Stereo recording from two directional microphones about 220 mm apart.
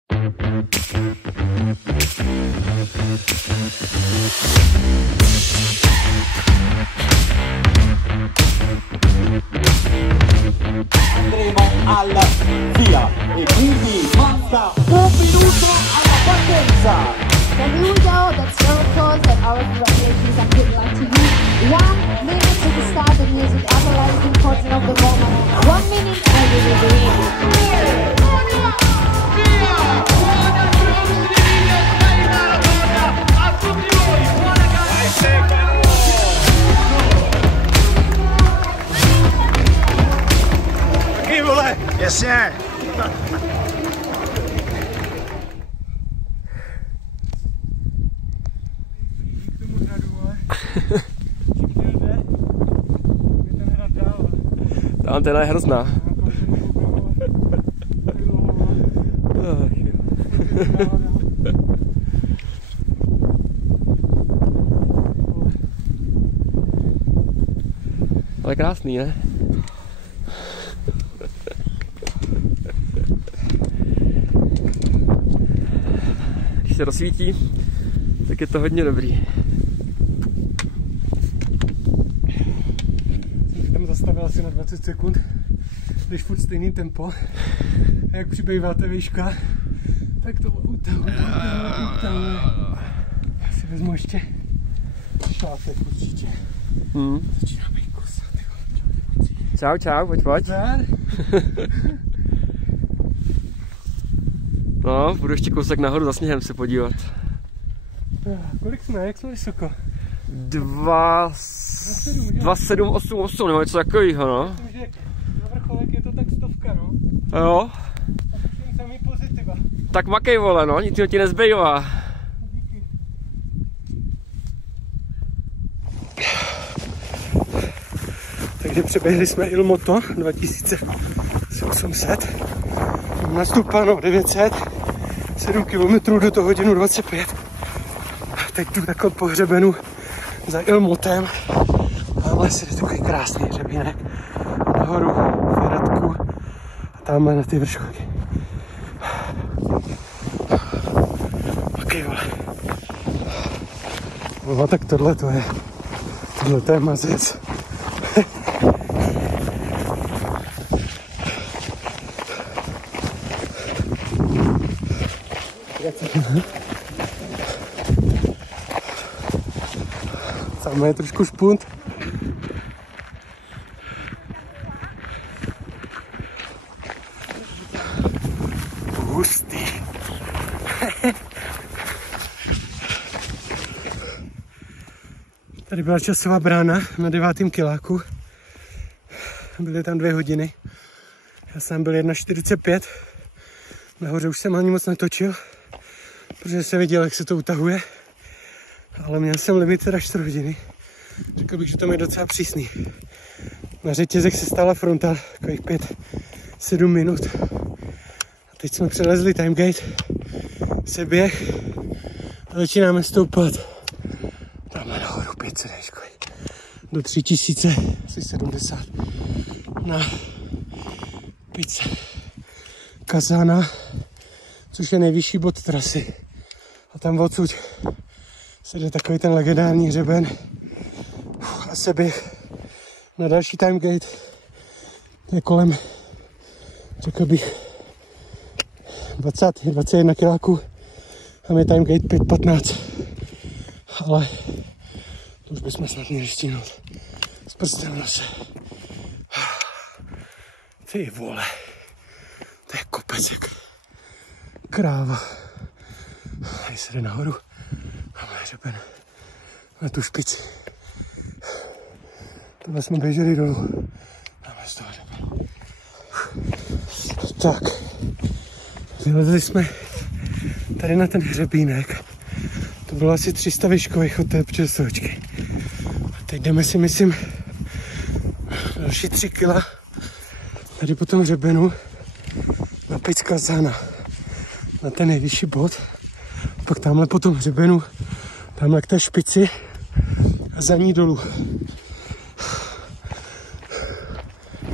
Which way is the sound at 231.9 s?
15° left (ahead or behind).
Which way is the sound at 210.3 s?
Centre (ahead or behind).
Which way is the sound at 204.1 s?
Centre (ahead or behind).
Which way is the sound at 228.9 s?
15° left (ahead or behind).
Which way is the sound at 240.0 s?
10° left (ahead or behind).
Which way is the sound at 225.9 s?
15° left (ahead or behind).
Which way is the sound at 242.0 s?
15° left (ahead or behind).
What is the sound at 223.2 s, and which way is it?
Speech, 15° left (ahead or behind).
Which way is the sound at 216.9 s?
10° left (ahead or behind).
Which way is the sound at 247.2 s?
15° left (ahead or behind).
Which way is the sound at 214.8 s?
15° left (ahead or behind).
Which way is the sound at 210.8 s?
Centre (ahead or behind).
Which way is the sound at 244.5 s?
10° left (ahead or behind).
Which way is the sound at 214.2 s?
5° left (ahead or behind).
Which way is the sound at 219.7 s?
5° left (ahead or behind).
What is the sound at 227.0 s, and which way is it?
Speech, 10° left (ahead or behind).